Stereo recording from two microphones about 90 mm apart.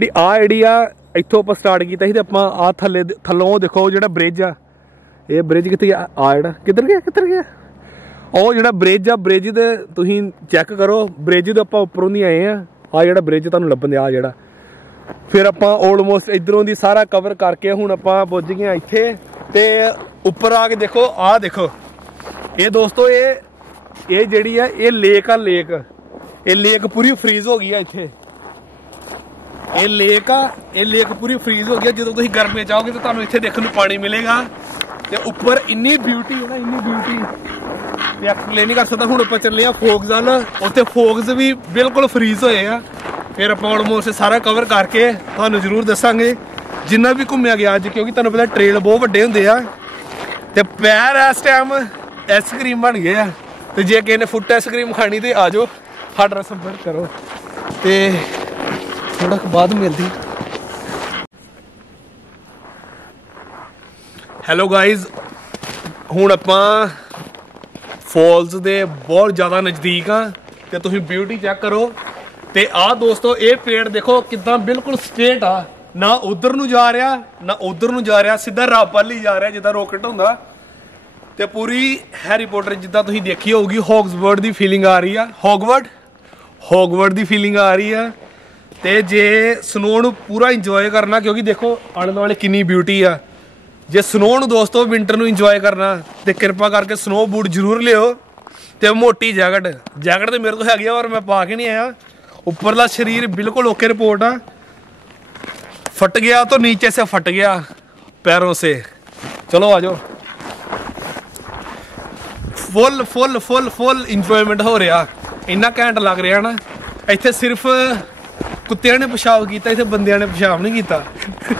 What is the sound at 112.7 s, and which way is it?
Speech, centre (ahead or behind).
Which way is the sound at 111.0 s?
35° left (ahead or behind).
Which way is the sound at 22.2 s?
20° right (ahead or behind).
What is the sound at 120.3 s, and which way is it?
Speech, 5° right (ahead or behind).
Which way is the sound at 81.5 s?
5° left (ahead or behind).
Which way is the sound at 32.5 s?
Centre (ahead or behind).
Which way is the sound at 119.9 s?
10° left (ahead or behind).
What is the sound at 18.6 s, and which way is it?
Speech, 20° left (ahead or behind).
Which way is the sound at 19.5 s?
35° left (ahead or behind).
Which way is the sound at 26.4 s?
35° left (ahead or behind).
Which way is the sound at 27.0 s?
45° left (ahead or behind).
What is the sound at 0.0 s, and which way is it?
A man's voice, 25° right (ahead or behind).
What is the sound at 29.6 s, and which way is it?
Speech, 30° left (ahead or behind).